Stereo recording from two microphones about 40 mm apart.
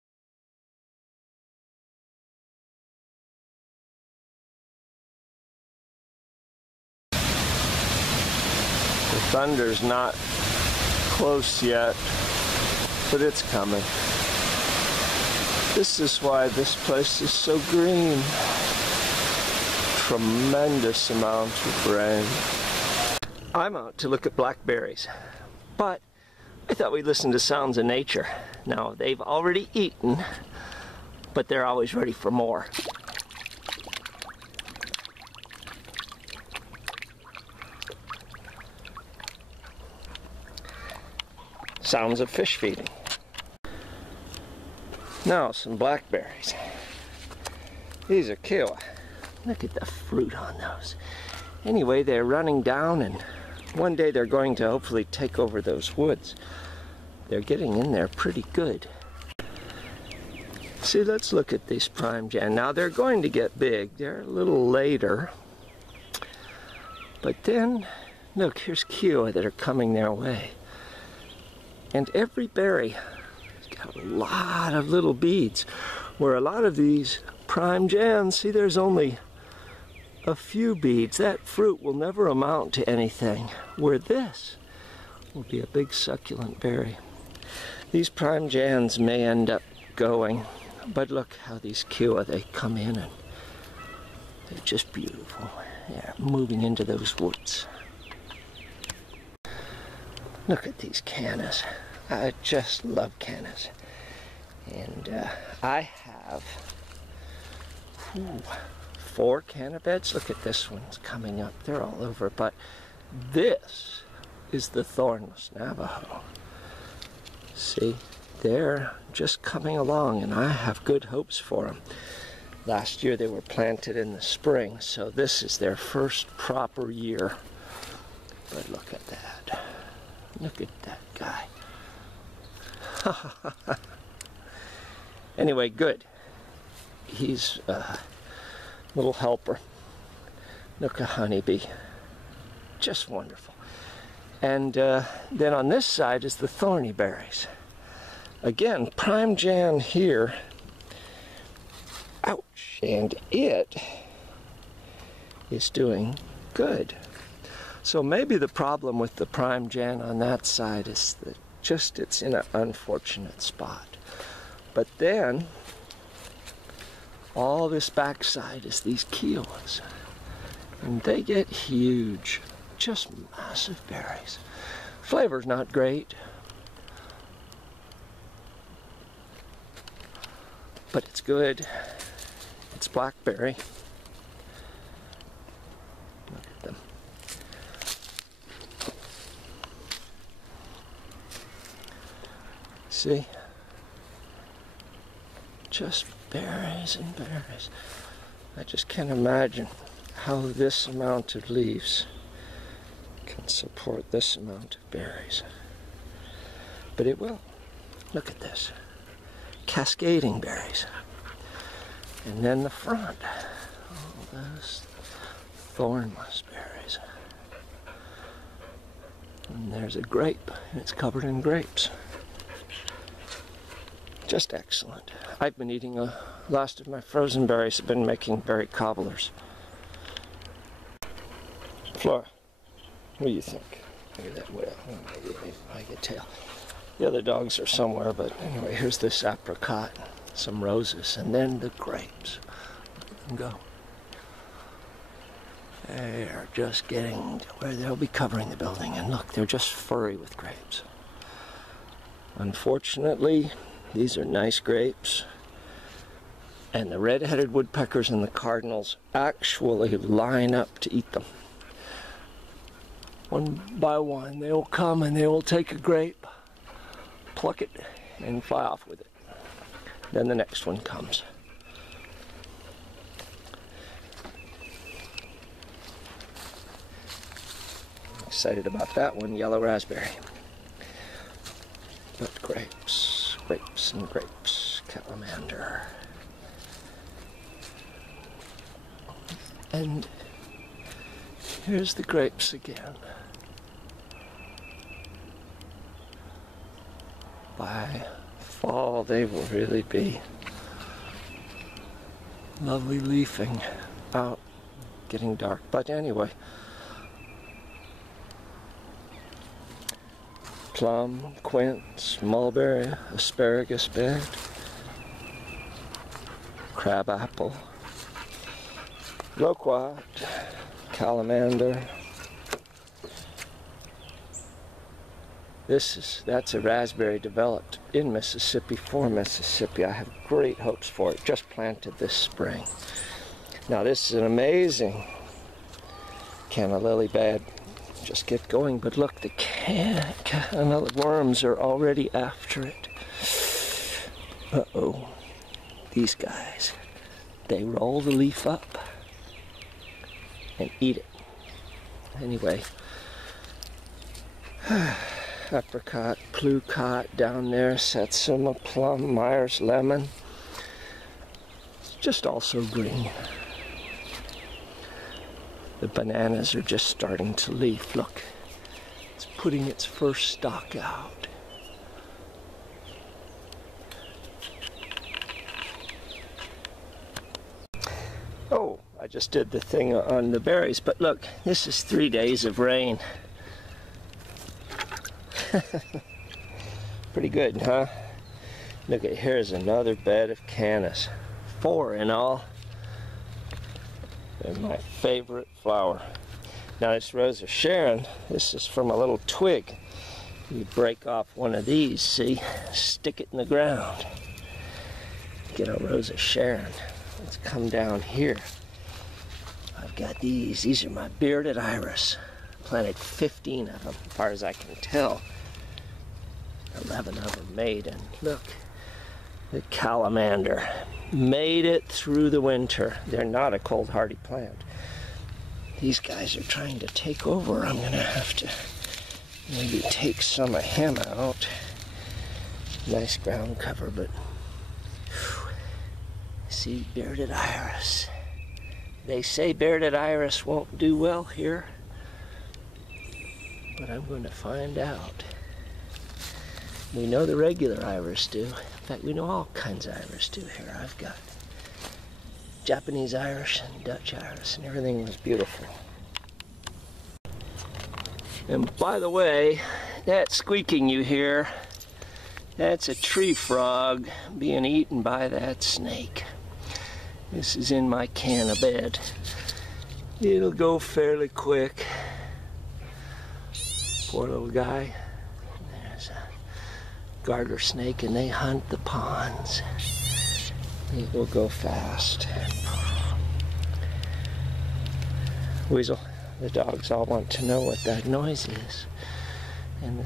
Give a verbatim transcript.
The thunder's not close yet, but it's coming. This is why this place is so green. Tremendous amount of rain. I'm out to look at blackberries, but I thought we'd listen to sounds of nature. Now, they've already eaten, but they're always ready for more. Sounds of fish feeding. Now, some blackberries. These are Kiowa. Look at the fruit on those. Anyway, they're running down, and one day they're going to hopefully take over those woods. They're getting in there pretty good. See, let's look at these prime jam. Now, they're going to get big. They're a little later. But then, look, here's Kiowa that are coming their way. And every berry has got a lot of little beads, where a lot of these prime jams, see, there's only a few beads. That fruit will never amount to anything, where this will be a big succulent berry. These prime jams may end up going, but look how these Kiowa, they come in and they're just beautiful. Yeah, moving into those woods. Look at these cannas. I just love cannas. And uh, I have ooh, four canna beds. Look at this one's coming up. They're all over. But this is the thornless Navajo. See, they're just coming along, and I have good hopes for them. Last year they were planted in the spring, so this is their first proper year. But look at that. Look at that guy. Anyway, good. He's a little helper. Look, a honeybee. Just wonderful. And uh, then on this side is the thorny berries. Again, prime jam here. Ouch. And it is doing good. So maybe the problem with the prime jam on that side is that just it's in an unfortunate spot. But then, all this backside is these Kiowas. And they get huge, just massive berries. Flavor's not great, but it's good. It's blackberry. Look at them. See? Just berries and berries. I just can't imagine how this amount of leaves can support this amount of berries. But it will. Look at this. Cascading berries. And then the front. All those thornless berries. And there's a grape. It's covered in grapes. Just excellent. I've been eating the last of my frozen berries. I've been making berry cobblers. Flora, what do you think? Look at that whale. Oh, maybe, maybe I get tail. The other dogs are somewhere, but anyway, here's this apricot, some roses, and then the grapes. Look at them go. They are just getting to where they'll be covering the building, and look, they're just furry with grapes. Unfortunately, these are nice grapes, And the red-headed woodpeckers and the cardinals actually line up to eat them. One by one, they will come and they will take a grape, pluck it, and fly off with it. Then the next one comes. Excited about that one, yellow raspberry. But grapes, grapes and grapes, calamander. And here's the grapes again. By fall, they will really be lovely leafing out, getting dark. But anyway, plum, quince, mulberry, asparagus bed, crabapple, loquat, calamander. This is, that's a raspberry developed in Mississippi for Mississippi. I have great hopes for it. Just planted this spring. Now this is an amazing canna lily bed. Just get going, but look, the can canna worms are already after it. Uh-oh. These guys, they roll the leaf up and eat it. Anyway. Apricot, plucot down there, satsuma, plum, Myers lemon. It's just also green. The bananas are just starting to leaf. Look, it's putting its first stalk out. Oh, I just did the thing on the berries, but look, this is three days of rain. Pretty good, huh? Look at, here's another bed of cannas. Four in all. They're my favorite flower. Now this Rose of Sharon, this is from a little twig. You break off one of these, see? Stick it in the ground. Get a Rose of Sharon. Let's come down here. I've got these. These are my bearded iris. Planted fifteen of them, as far as I can tell. eleven of them made, and look, the calamander made it through the winter. They're not a cold hardy plant. These guys are trying to take over. I'm gonna have to maybe take some of him out. Nice ground cover, but whew. See, bearded iris. They say bearded iris won't do well here, but I'm going to find out. We know the regular iris do. In fact, we know all kinds of iris do here. I've got Japanese iris and Dutch iris, and everything was beautiful. And by the way, that squeaking you hear, that's a tree frog being eaten by that snake. This is in my canna bed. It'll go fairly quick. Poor little guy. There's a garter snake, and they hunt the ponds. It will go fast. Weasel, the dogs all want to know what that noise is. And the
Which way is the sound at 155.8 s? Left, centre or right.
Left.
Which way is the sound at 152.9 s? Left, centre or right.
Left.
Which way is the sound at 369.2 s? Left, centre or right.
Centre.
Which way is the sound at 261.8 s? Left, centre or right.
Left.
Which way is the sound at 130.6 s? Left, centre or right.
Left.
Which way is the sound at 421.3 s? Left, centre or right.
Left.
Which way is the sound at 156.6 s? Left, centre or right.
Left.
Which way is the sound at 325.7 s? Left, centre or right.
Centre.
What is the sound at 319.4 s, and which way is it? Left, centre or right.
Speech, centre.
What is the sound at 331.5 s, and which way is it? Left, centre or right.
Speech, centre.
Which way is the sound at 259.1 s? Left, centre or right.
Centre.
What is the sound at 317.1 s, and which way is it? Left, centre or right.
Speech, centre.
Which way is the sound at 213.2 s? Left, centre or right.
Centre.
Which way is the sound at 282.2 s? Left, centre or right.
Centre.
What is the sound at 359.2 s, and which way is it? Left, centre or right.
Speech, centre.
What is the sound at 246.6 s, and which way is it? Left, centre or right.
Speech, left.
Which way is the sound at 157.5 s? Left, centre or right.
Left.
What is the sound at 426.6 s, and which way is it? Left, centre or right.
Speech, centre.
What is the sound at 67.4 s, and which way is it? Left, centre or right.
Speech, centre.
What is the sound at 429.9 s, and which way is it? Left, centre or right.
Speech, centre.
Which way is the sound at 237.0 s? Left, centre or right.
Left.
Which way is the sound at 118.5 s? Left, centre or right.
Left.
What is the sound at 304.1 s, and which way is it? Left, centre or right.
Speech, left.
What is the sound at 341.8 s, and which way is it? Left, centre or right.
Speech, left.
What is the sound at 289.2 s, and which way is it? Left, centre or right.
Rowboat, centre.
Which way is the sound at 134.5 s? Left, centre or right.
Left.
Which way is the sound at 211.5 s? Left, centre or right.
Left.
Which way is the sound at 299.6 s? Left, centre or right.
Left.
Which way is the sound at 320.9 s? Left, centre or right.
Centre.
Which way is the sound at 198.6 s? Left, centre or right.
Left.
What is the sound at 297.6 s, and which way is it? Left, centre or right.
Speech, left.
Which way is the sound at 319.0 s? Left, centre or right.
Centre.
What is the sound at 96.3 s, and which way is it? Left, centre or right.
Speech, left.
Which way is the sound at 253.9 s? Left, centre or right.
Centre.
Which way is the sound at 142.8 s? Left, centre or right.
Left.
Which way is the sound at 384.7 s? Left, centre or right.
Centre.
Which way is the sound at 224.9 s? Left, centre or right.
Centre.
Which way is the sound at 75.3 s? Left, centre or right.
Left.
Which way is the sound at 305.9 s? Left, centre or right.
Left.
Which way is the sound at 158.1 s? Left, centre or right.
Left.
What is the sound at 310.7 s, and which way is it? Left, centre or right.
Speech, centre.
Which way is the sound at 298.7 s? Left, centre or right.
Left.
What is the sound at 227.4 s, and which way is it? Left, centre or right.
Speech, left.